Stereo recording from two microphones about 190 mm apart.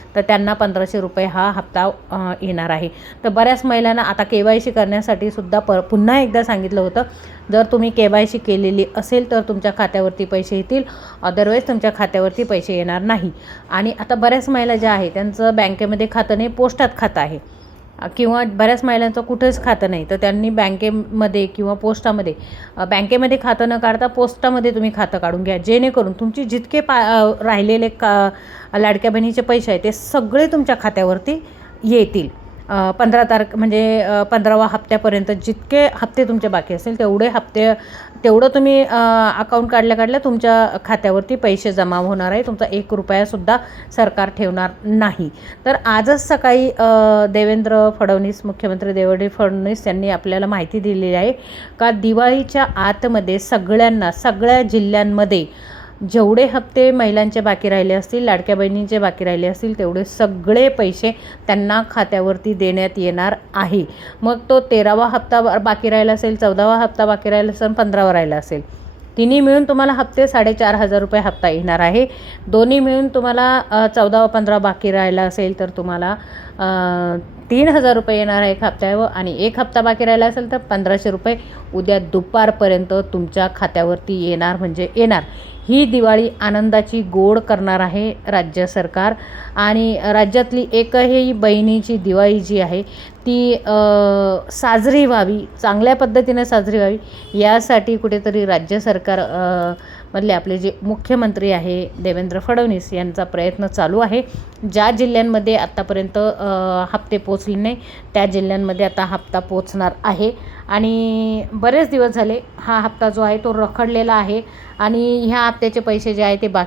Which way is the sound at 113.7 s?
10° right (ahead or behind).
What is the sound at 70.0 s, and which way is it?
A woman's voice, 25° left (ahead or behind).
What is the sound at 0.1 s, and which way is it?
A woman's voice, 15° left (ahead or behind).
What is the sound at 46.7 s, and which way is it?
A woman's voice, 15° left (ahead or behind).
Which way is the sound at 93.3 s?
20° left (ahead or behind).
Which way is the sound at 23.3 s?
15° left (ahead or behind).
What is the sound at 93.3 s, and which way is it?
A woman's voice, 20° left (ahead or behind).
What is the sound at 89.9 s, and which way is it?
A woman's voice, 20° left (ahead or behind).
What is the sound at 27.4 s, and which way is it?
A woman's voice, 15° left (ahead or behind).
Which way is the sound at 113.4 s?
30° right (ahead or behind).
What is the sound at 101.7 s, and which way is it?
A woman's voice, 5° right (ahead or behind).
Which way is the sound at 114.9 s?
25° right (ahead or behind).